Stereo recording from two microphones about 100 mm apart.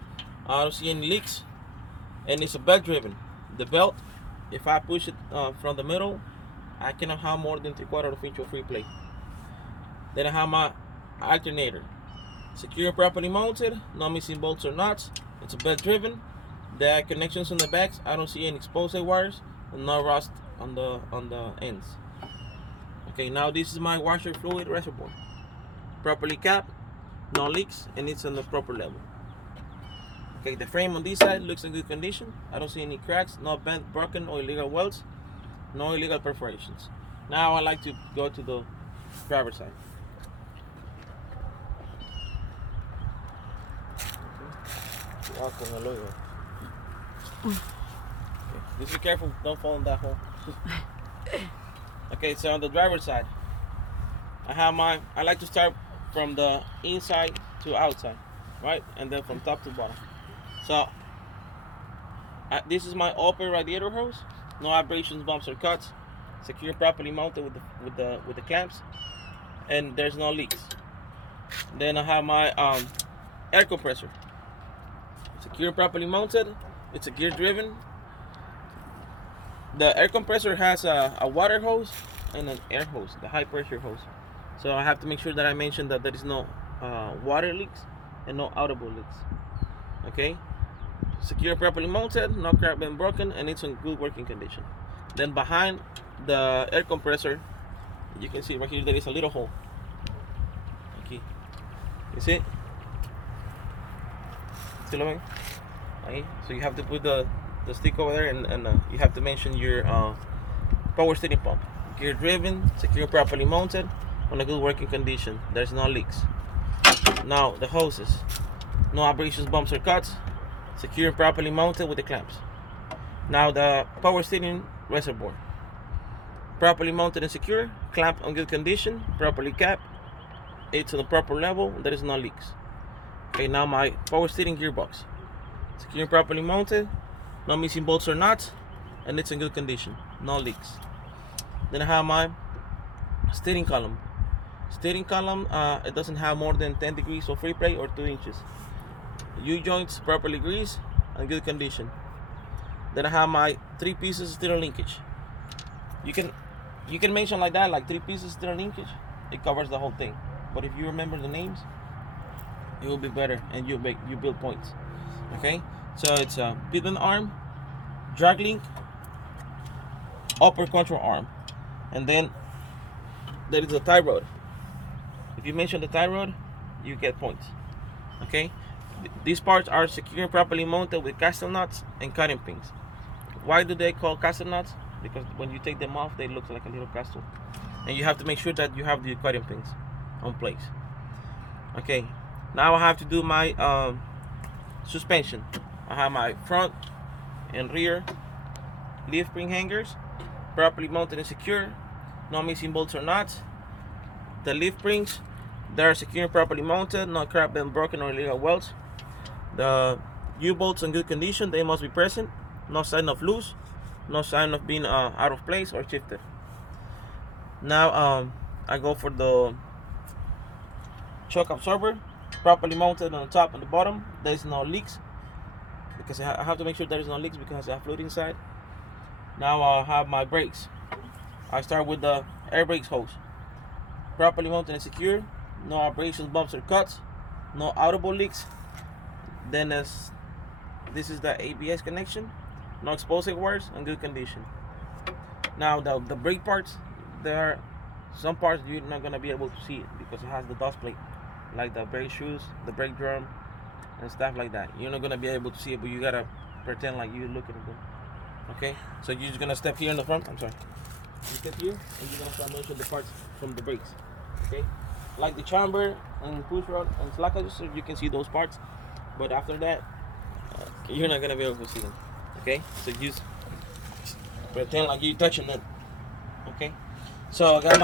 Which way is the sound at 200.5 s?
15° left (ahead or behind).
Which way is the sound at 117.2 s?
30° left (ahead or behind).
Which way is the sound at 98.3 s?
60° left (ahead or behind).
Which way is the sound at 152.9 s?
40° left (ahead or behind).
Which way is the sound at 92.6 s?
40° left (ahead or behind).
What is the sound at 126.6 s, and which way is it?
Speech, 40° left (ahead or behind).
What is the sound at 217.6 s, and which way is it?
Speech, 30° left (ahead or behind).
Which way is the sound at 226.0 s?
40° left (ahead or behind).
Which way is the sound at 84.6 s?
35° left (ahead or behind).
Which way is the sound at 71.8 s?
90° left.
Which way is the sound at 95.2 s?
50° left (ahead or behind).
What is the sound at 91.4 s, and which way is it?
Speech, 45° left (ahead or behind).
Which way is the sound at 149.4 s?
45° left (ahead or behind).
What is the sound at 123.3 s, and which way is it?
Speech, 35° left (ahead or behind).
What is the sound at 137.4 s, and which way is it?
Speech, 55° left (ahead or behind).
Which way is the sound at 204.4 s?
Centre (ahead or behind).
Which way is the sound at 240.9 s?
30° left (ahead or behind).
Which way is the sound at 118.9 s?
45° left (ahead or behind).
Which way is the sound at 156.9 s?
65° left (ahead or behind).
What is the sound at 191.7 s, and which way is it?
Speech, 15° left (ahead or behind).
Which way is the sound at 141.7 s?
50° left (ahead or behind).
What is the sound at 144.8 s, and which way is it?
Speech, 45° left (ahead or behind).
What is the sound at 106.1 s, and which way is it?
Speech, 15° left (ahead or behind).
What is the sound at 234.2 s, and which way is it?
Speech, 45° left (ahead or behind).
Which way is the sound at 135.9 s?
60° left (ahead or behind).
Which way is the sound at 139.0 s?
50° left (ahead or behind).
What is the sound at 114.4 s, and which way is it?
Speech, 20° left (ahead or behind).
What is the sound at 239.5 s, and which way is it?
Speech, 35° left (ahead or behind).